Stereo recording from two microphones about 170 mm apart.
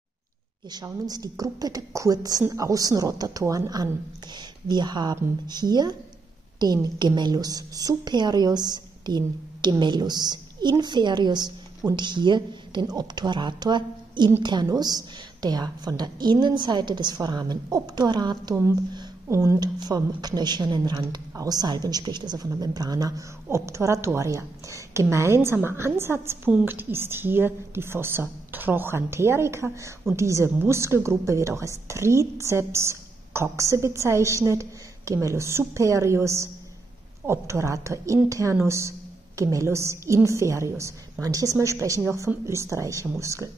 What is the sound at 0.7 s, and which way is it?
A woman's voice, 25° right (ahead or behind).